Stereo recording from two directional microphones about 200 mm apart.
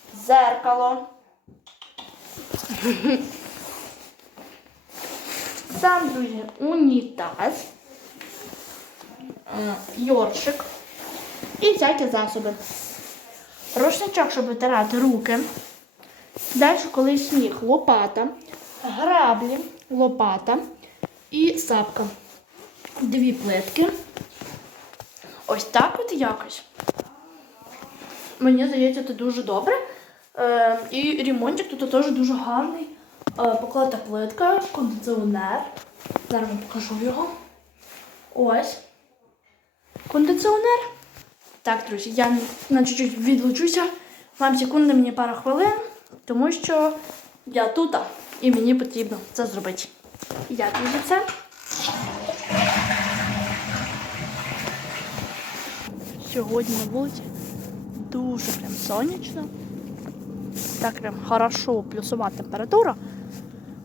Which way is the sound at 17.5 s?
45° right (ahead or behind).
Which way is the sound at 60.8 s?
10° right (ahead or behind).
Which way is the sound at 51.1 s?
Centre (ahead or behind).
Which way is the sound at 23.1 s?
45° right (ahead or behind).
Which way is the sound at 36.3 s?
45° left (ahead or behind).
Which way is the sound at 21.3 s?
45° right (ahead or behind).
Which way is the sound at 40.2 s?
5° right (ahead or behind).